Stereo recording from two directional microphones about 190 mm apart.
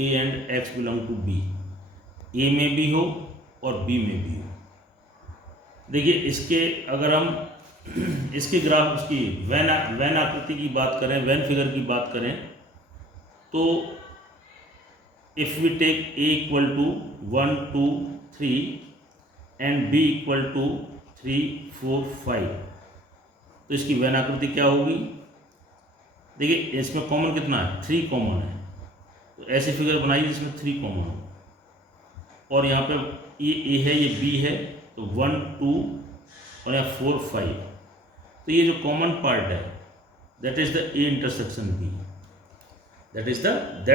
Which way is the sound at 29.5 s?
45° right (ahead or behind).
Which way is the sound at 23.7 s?
45° right (ahead or behind).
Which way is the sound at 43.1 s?
50° right (ahead or behind).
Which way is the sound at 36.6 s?
50° right (ahead or behind).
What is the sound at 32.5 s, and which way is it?
A man's voice, 50° right (ahead or behind).